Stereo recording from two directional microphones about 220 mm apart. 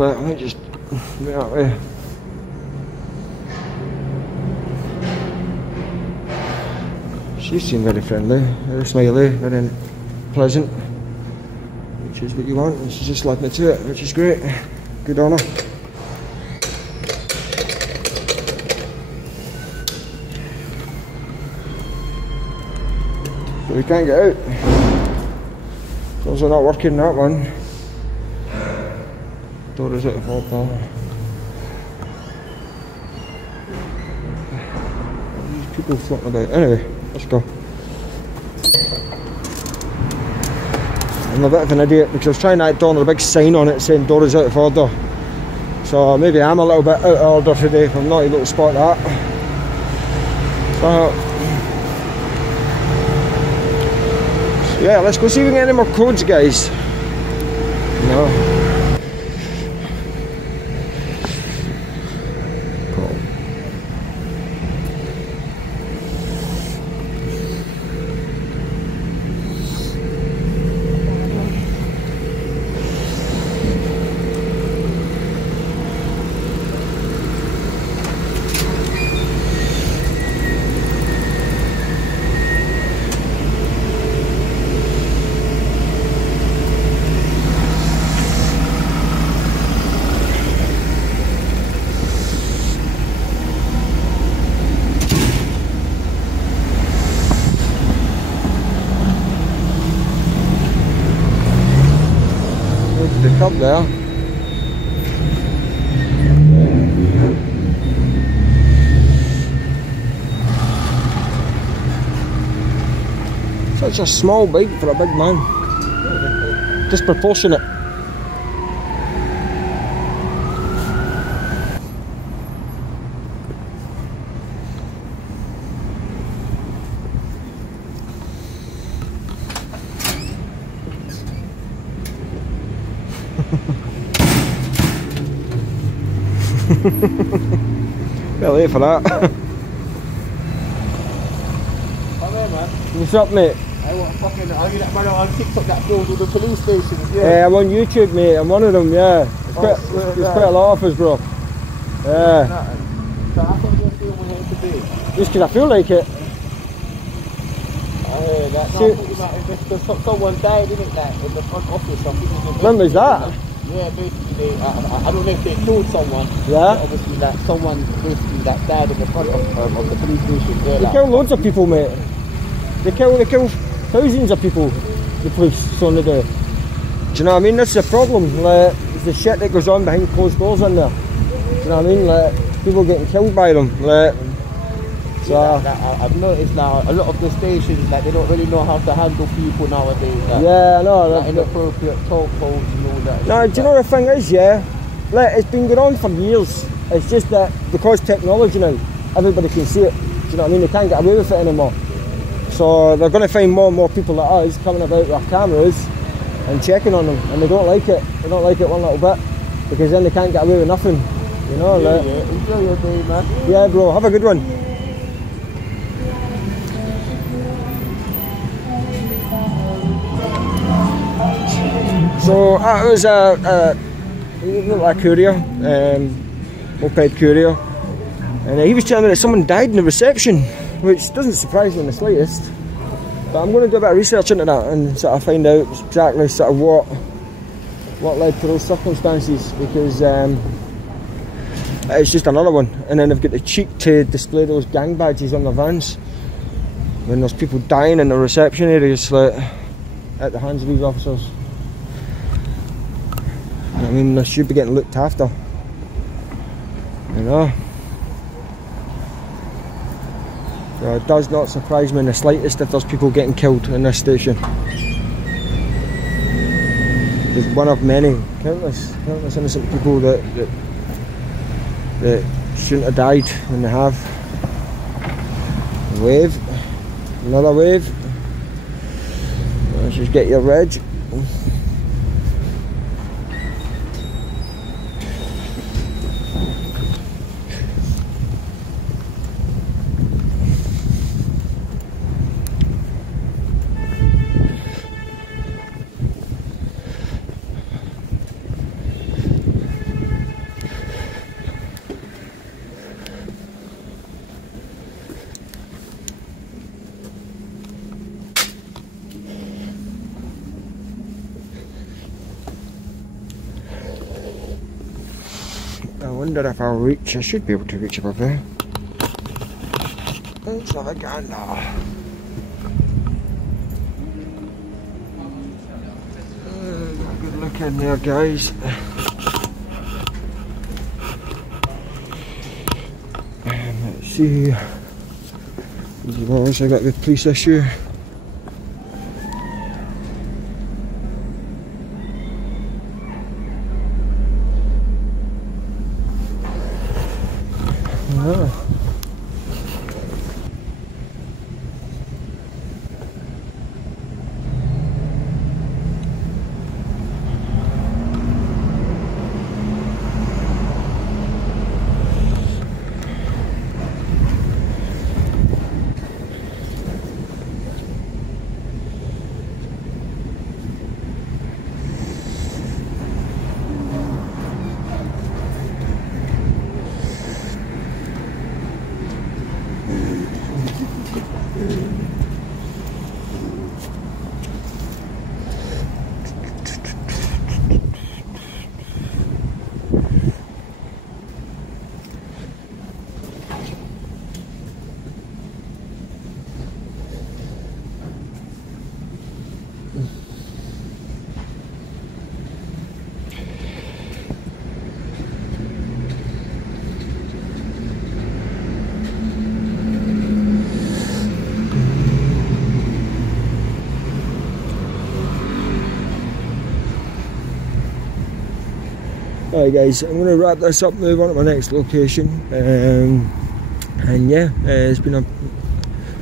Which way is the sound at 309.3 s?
35° right (ahead or behind).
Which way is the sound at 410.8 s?
15° right (ahead or behind).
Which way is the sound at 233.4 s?
20° left (ahead or behind).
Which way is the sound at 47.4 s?
10° left (ahead or behind).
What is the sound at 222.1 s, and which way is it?
Speech, 10° right (ahead or behind).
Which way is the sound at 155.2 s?
5° left (ahead or behind).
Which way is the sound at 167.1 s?
35° left (ahead or behind).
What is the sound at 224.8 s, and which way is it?
Speech, 5° left (ahead or behind).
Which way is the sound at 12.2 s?
15° right (ahead or behind).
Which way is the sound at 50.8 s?
5° right (ahead or behind).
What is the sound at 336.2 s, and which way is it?
Speech, 35° right (ahead or behind).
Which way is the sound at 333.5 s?
5° right (ahead or behind).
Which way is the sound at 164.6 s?
25° left (ahead or behind).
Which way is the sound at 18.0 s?
35° right (ahead or behind).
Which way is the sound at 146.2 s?
25° left (ahead or behind).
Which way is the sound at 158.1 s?
30° left (ahead or behind).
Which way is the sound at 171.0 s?
5° left (ahead or behind).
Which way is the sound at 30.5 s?
20° left (ahead or behind).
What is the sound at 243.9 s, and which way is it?
Speech, 15° left (ahead or behind).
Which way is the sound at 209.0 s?
15° left (ahead or behind).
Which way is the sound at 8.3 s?
15° left (ahead or behind).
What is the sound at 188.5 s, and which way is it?
Speech, 30° left (ahead or behind).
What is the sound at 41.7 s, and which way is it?
Speech, centre (ahead or behind).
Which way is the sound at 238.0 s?
15° left (ahead or behind).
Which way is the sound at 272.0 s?
10° right (ahead or behind).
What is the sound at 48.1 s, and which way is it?
Speech, 5° right (ahead or behind).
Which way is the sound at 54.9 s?
Centre (ahead or behind).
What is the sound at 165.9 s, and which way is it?
Speech, 30° left (ahead or behind).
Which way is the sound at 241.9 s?
5° right (ahead or behind).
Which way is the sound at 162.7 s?
5° left (ahead or behind).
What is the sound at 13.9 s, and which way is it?
Speech, 5° right (ahead or behind).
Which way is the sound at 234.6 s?
15° right (ahead or behind).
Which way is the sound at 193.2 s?
15° left (ahead or behind).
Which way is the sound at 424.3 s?
55° right (ahead or behind).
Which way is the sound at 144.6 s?
35° left (ahead or behind).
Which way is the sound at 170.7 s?
25° left (ahead or behind).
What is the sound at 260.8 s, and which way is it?
Speech, 15° right (ahead or behind).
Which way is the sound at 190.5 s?
15° left (ahead or behind).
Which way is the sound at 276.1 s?
20° right (ahead or behind).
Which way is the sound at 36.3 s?
5° right (ahead or behind).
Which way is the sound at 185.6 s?
35° left (ahead or behind).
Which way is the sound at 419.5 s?
35° right (ahead or behind).